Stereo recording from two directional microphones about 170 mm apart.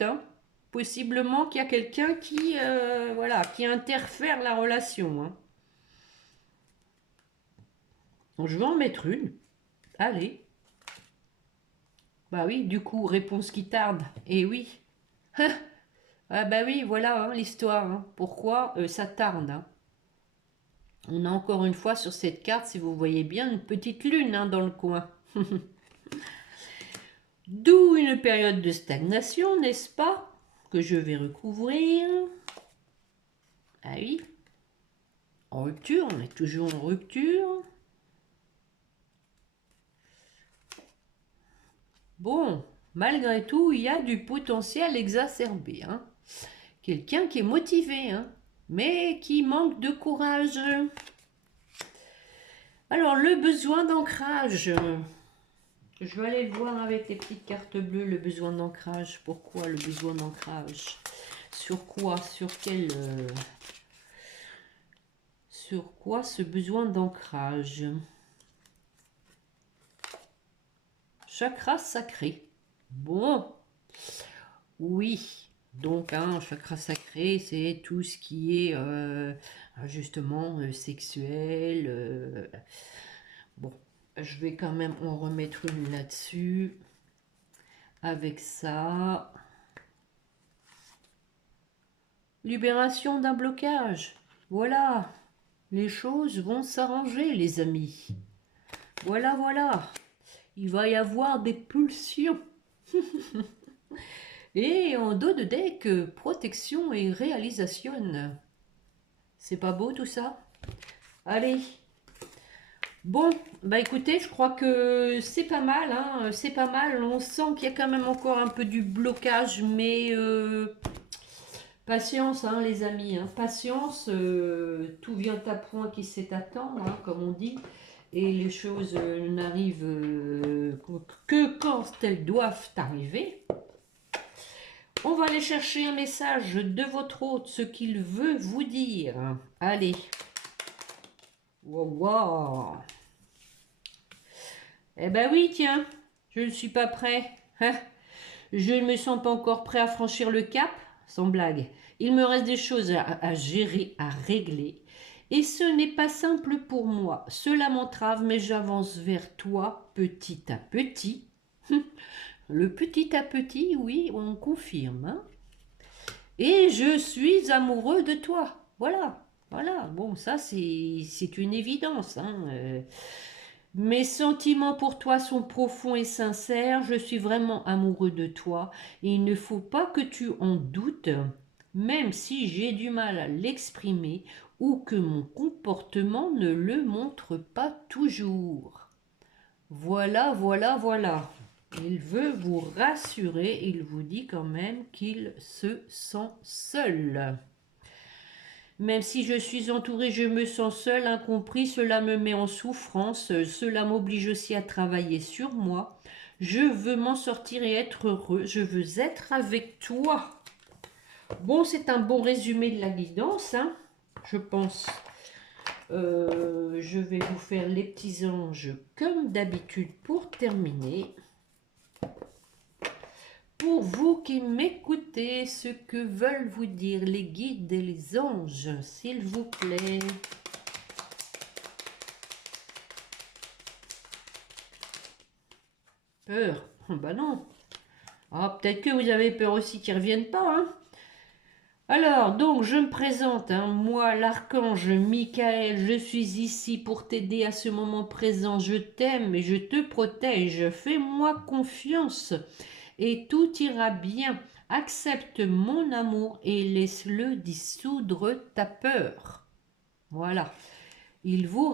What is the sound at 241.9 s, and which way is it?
Speech, 40° right (ahead or behind).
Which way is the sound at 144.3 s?
45° right (ahead or behind).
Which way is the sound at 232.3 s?
25° right (ahead or behind).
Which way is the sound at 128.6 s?
35° right (ahead or behind).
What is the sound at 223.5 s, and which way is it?
Speech, 40° right (ahead or behind).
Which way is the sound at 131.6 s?
25° right (ahead or behind).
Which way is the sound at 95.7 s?
55° right (ahead or behind).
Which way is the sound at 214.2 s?
45° right (ahead or behind).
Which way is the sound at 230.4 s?
20° right (ahead or behind).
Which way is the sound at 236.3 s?
45° right (ahead or behind).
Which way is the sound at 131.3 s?
45° right (ahead or behind).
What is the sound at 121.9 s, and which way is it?
Speech, 45° right (ahead or behind).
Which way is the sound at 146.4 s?
40° right (ahead or behind).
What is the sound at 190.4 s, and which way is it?
Speech, 45° right (ahead or behind).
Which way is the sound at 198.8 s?
45° right (ahead or behind).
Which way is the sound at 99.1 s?
50° right (ahead or behind).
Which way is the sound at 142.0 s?
45° right (ahead or behind).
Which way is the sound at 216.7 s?
45° right (ahead or behind).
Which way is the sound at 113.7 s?
50° right (ahead or behind).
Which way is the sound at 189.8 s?
45° right (ahead or behind).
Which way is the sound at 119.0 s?
55° right (ahead or behind).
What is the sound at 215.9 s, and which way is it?
Speech, 30° right (ahead or behind).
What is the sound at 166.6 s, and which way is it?
Speech, 45° right (ahead or behind).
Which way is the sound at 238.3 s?
50° right (ahead or behind).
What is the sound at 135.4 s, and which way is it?
Speech, 45° right (ahead or behind).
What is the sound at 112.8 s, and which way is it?
Finger snapping, 5° left (ahead or behind).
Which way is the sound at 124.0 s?
40° right (ahead or behind).